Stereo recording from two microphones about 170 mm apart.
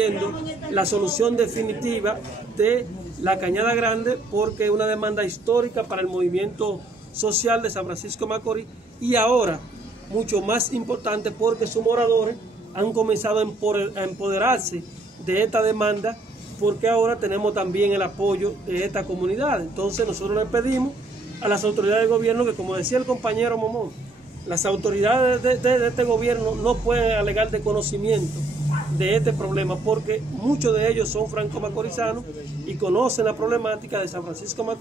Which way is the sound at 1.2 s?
15° right (ahead or behind).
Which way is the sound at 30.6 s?
35° right (ahead or behind).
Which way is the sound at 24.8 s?
35° right (ahead or behind).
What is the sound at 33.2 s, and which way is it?
A man's voice, 15° right (ahead or behind).